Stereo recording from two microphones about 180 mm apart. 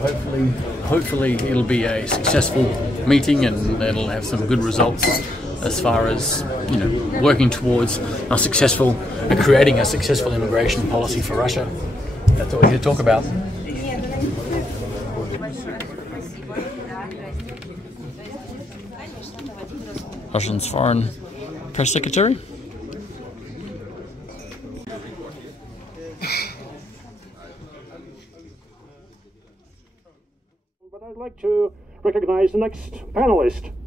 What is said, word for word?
Hopefully, hopefully it'll be a successful meeting and it'll have some good results as far as, you know, working towards a successful, uh, creating a successful immigration policy for Russia. That's what we're here to talk about. Russia's foreign press secretary. But I'd like to recognize the next panelist.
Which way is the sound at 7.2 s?
5° left (ahead or behind).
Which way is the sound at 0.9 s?
10° left (ahead or behind).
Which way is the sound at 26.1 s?
60° left (ahead or behind).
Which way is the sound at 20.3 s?
35° left (ahead or behind).